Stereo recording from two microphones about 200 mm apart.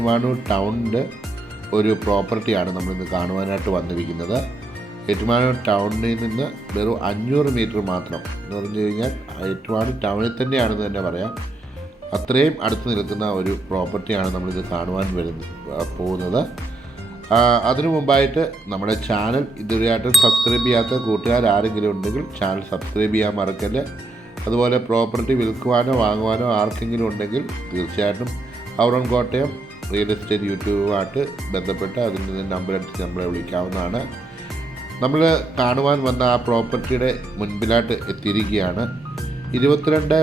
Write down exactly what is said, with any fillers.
ഏറ്റുമാനൂർ ടൗണിൻ്റെ ഒരു പ്രോപ്പർട്ടിയാണ് നമ്മളിന്ന് കാണുവാനായിട്ട് വന്നിരിക്കുന്നത്. ഏറ്റുമാനൂർ ടൗണിൽ നിന്ന് വെറും അഞ്ഞൂറ് മീറ്റർ മാത്രം എന്ന് പറഞ്ഞു കഴിഞ്ഞാൽ ഏറ്റുമാനൂർ ടൗണിൽ തന്നെയാണെന്ന് തന്നെ പറയാം. അത്രയും അടുത്ത് നിൽക്കുന്ന ഒരു പ്രോപ്പർട്ടിയാണ് നമ്മളിത് കാണുവാൻ വരുന്നത് പോകുന്നത്. അതിനു മുമ്പായിട്ട് നമ്മുടെ ചാനൽ ഇതുവരെയായിട്ട് സബ്സ്ക്രൈബ് ചെയ്യാത്ത കൂട്ടുകാരാരെങ്കിലും ഉണ്ടെങ്കിൽ ചാനൽ സബ്സ്ക്രൈബ് ചെയ്യാൻ മറക്കല്ലേ. അതുപോലെ പ്രോപ്പർട്ടി വിൽക്കുവാനോ വാങ്ങുവാനോ ആർക്കെങ്കിലും ഉണ്ടെങ്കിൽ തീർച്ചയായിട്ടും ഔറൻ കോട്ടയം റിയൽ എസ്റ്റേറ്റ് യൂട്യൂബുമായിട്ട് ബന്ധപ്പെട്ട് അതിൻ്റെ നമ്പർ എടുത്ത് നമ്മളെ വിളിക്കാവുന്നതാണ്. നമ്മൾ കാണുവാൻ വന്ന ആ പ്രോപ്പർട്ടിയുടെ മുൻപിലായിട്ട് എത്തിയിരിക്കുകയാണ്. ഇരുപത്തിരണ്ട്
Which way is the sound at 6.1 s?
Centre (ahead or behind).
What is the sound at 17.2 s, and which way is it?
Speech, centre (ahead or behind).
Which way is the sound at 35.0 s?
5° left (ahead or behind).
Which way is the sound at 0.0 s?
Centre (ahead or behind).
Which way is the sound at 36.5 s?
5° left (ahead or behind).